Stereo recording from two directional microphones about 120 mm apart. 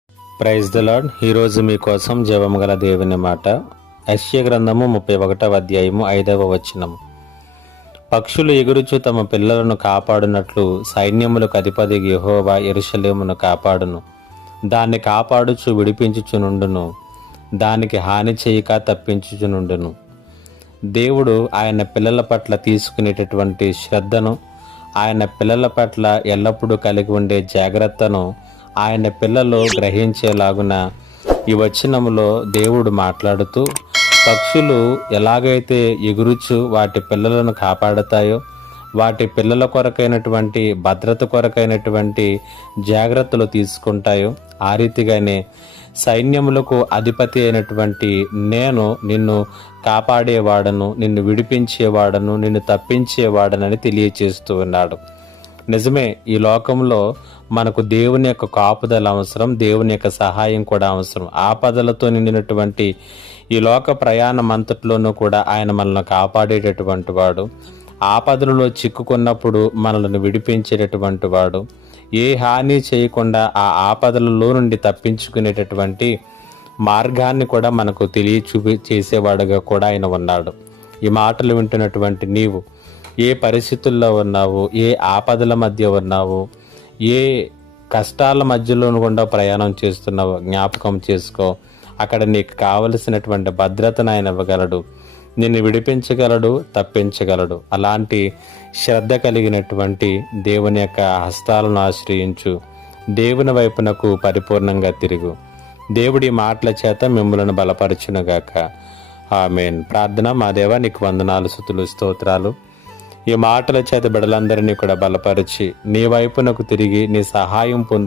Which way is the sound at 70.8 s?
45° left (ahead or behind).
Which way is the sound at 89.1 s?
40° left (ahead or behind).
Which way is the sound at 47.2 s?
45° left (ahead or behind).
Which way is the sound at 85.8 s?
40° left (ahead or behind).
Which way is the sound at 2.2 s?
55° left (ahead or behind).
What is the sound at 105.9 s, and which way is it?
A man's voice, 60° left (ahead or behind).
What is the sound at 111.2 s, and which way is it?
Speech, 50° left (ahead or behind).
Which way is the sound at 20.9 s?
45° left (ahead or behind).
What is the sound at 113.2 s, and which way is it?
A man's voice, 55° left (ahead or behind).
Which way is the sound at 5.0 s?
50° left (ahead or behind).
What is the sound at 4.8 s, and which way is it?
Speech, 30° left (ahead or behind).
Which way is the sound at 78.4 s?
45° left (ahead or behind).